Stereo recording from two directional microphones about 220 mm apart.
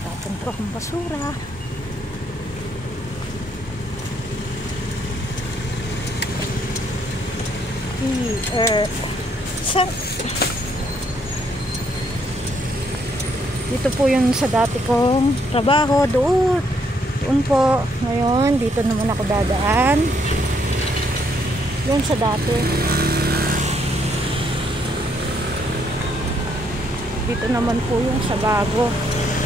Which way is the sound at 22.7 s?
45° right (ahead or behind).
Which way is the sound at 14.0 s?
5° right (ahead or behind).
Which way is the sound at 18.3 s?
20° right (ahead or behind).